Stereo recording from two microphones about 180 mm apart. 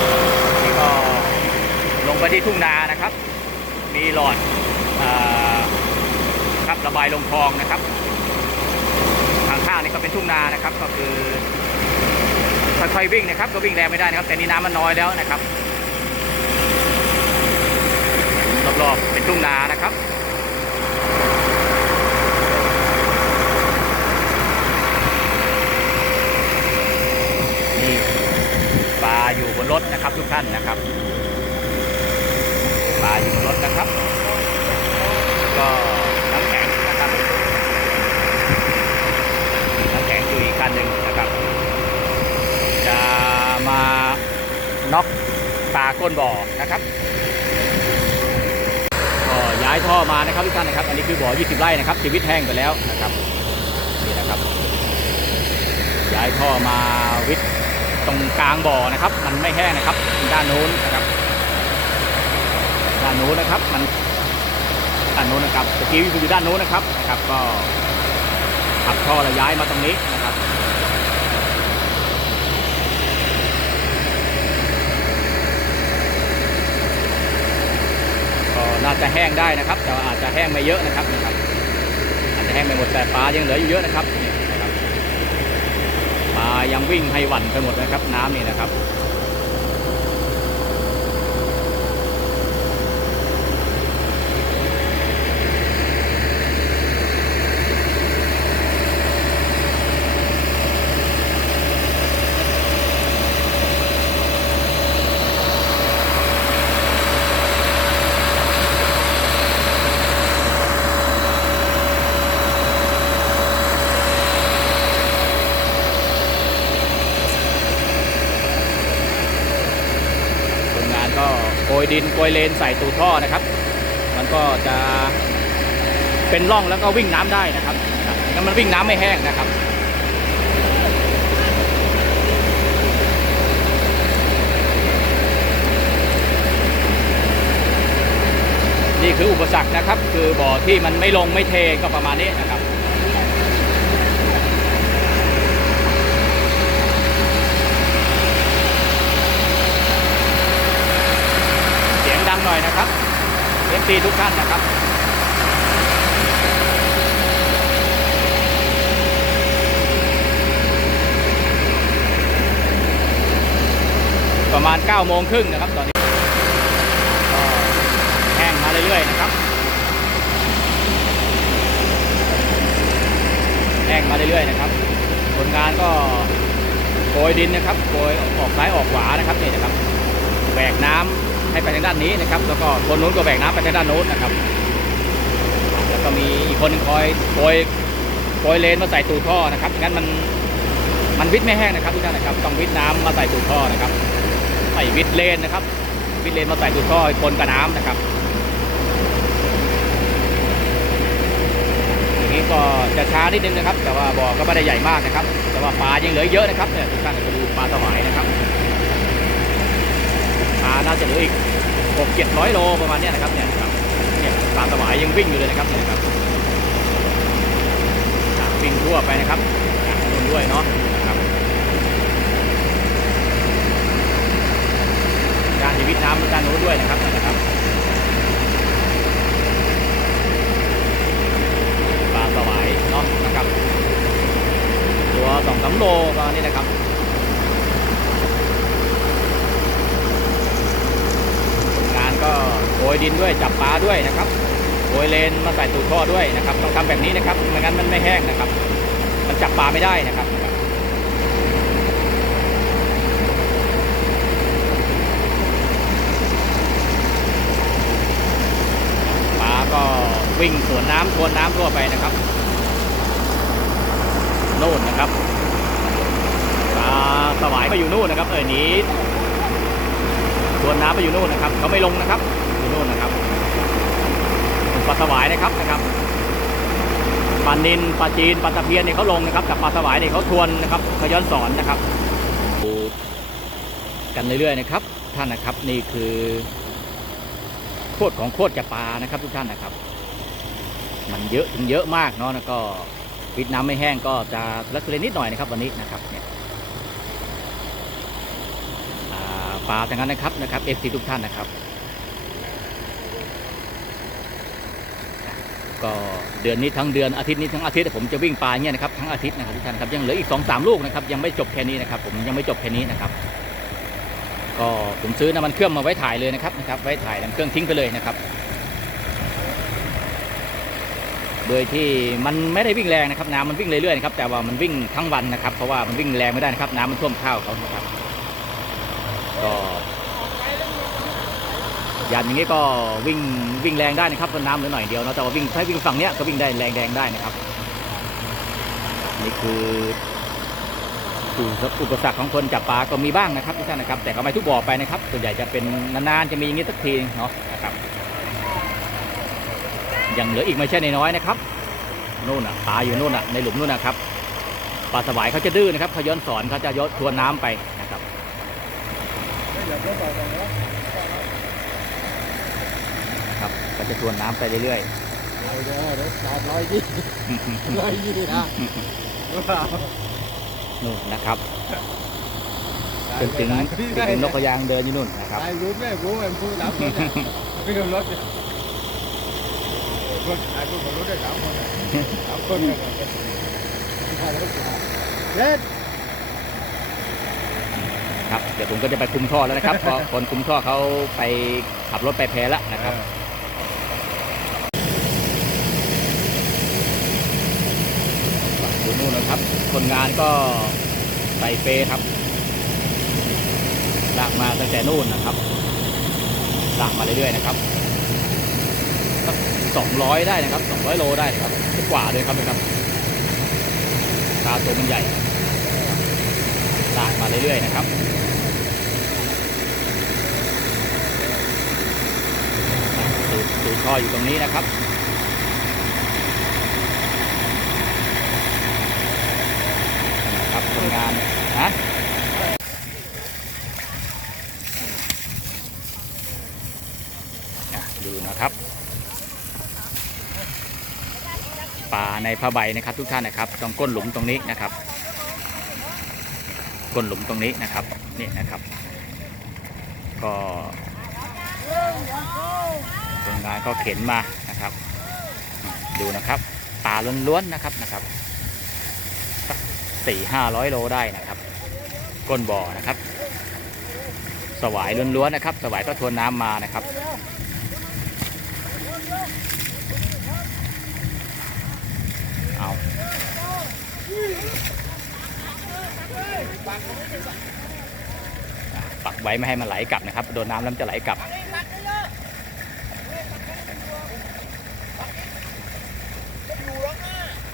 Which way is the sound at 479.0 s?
Centre (ahead or behind).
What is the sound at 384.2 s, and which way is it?
Speech, 60° right (ahead or behind).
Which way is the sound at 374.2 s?
20° left (ahead or behind).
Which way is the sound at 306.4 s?
5° left (ahead or behind).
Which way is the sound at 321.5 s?
10° left (ahead or behind).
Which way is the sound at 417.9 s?
60° right (ahead or behind).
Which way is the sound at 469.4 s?
90° right.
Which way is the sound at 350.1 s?
10° left (ahead or behind).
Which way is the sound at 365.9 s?
65° right (ahead or behind).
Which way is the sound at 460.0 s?
Centre (ahead or behind).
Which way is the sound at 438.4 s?
5° left (ahead or behind).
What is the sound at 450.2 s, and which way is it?
Speech, 5° left (ahead or behind).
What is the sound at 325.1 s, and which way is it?
Speech, 5° left (ahead or behind).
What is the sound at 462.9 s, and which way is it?
Speech, centre (ahead or behind).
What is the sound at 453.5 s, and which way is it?
Speech, centre (ahead or behind).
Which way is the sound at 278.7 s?
10° left (ahead or behind).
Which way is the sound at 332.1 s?
10° left (ahead or behind).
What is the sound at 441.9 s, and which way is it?
Speech, centre (ahead or behind).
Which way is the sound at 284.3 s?
5° left (ahead or behind).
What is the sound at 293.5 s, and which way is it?
Speech, 10° left (ahead or behind).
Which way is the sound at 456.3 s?
5° right (ahead or behind).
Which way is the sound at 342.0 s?
10° left (ahead or behind).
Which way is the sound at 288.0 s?
5° left (ahead or behind).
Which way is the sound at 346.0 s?
10° left (ahead or behind).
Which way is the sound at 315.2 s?
Centre (ahead or behind).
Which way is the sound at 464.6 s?
Centre (ahead or behind).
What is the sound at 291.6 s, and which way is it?
Speech, 5° left (ahead or behind).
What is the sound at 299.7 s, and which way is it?
Speech, 5° left (ahead or behind).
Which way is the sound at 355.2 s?
10° left (ahead or behind).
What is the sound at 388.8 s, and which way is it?
Speech, 10° left (ahead or behind).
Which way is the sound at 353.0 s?
10° left (ahead or behind).